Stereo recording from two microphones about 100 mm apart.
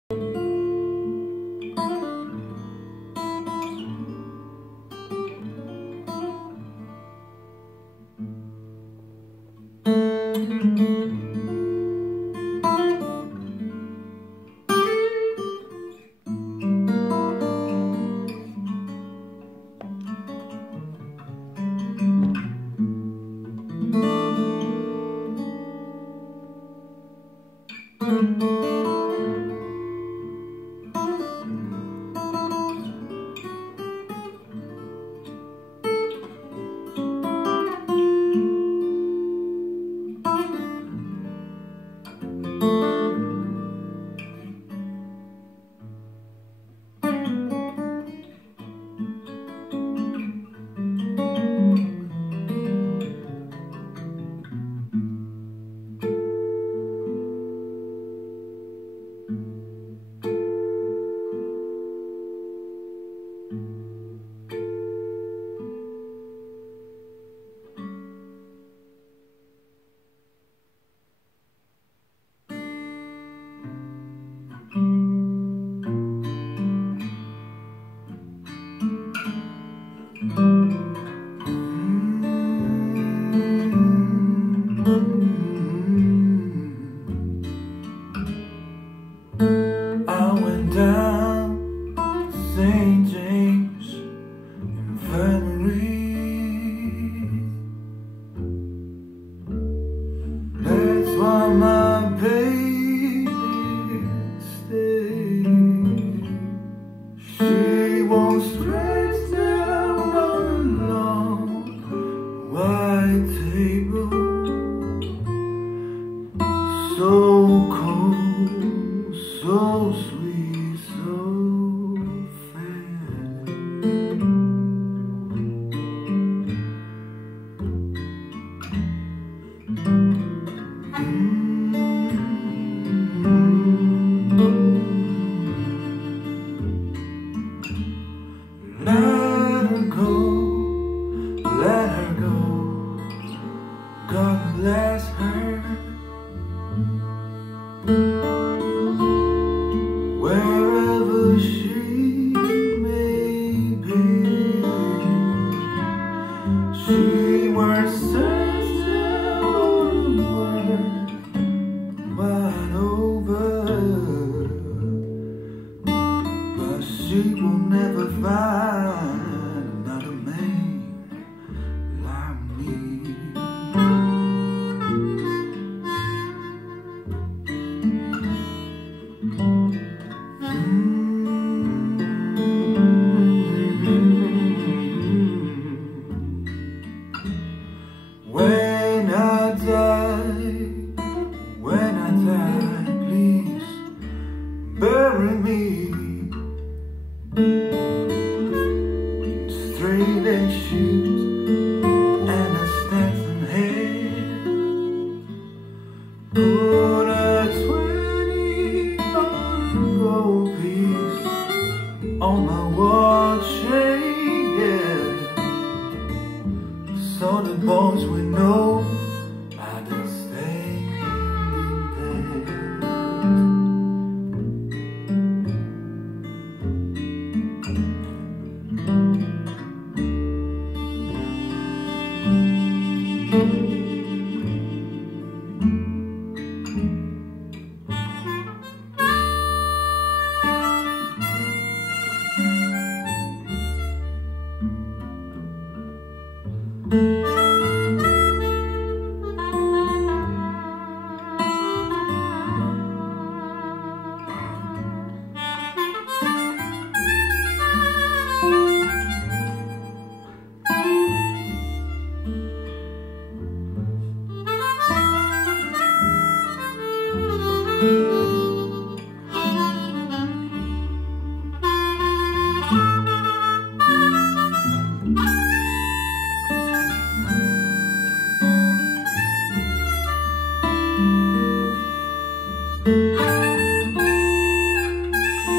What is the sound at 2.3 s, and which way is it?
Music, 5° left (ahead or behind).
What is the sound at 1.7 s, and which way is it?
Guitar, 5° left (ahead or behind).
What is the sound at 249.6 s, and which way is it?
Music, 40° right (ahead or behind).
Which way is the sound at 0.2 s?
35° left (ahead or behind).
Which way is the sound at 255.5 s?
40° right (ahead or behind).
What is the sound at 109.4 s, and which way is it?
Music, 40° left (ahead or behind).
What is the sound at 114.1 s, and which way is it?
Music, 20° right (ahead or behind).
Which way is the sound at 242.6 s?
40° right (ahead or behind).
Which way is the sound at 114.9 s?
15° right (ahead or behind).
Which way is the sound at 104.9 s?
Centre (ahead or behind).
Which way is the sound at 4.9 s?
Centre (ahead or behind).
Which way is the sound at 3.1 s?
Centre (ahead or behind).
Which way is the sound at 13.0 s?
15° left (ahead or behind).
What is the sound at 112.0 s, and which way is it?
Music, 30° left (ahead or behind).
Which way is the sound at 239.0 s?
40° right (ahead or behind).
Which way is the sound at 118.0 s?
35° right (ahead or behind).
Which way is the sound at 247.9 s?
35° right (ahead or behind).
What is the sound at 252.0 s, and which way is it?
Music, 40° right (ahead or behind).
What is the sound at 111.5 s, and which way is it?
Music, 40° left (ahead or behind).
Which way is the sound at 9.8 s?
Centre (ahead or behind).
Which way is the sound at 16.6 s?
Centre (ahead or behind).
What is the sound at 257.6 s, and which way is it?
Music, 40° right (ahead or behind).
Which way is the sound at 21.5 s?
Centre (ahead or behind).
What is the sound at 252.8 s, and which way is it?
Music, 20° right (ahead or behind).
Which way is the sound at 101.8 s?
Centre (ahead or behind).